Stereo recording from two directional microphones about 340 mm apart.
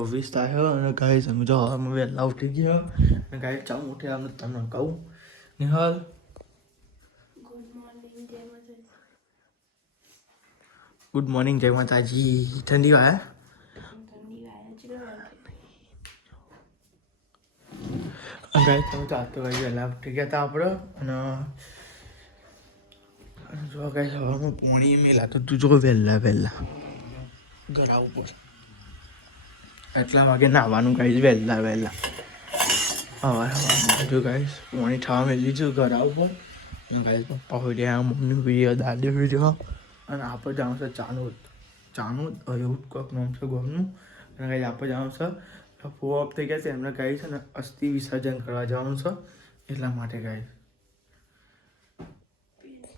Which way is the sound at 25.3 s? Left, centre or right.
Centre.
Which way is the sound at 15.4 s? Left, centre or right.
Centre.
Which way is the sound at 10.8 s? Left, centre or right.
Centre.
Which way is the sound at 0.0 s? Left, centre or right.
Centre.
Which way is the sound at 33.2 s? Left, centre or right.
Centre.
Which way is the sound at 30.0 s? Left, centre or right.
Centre.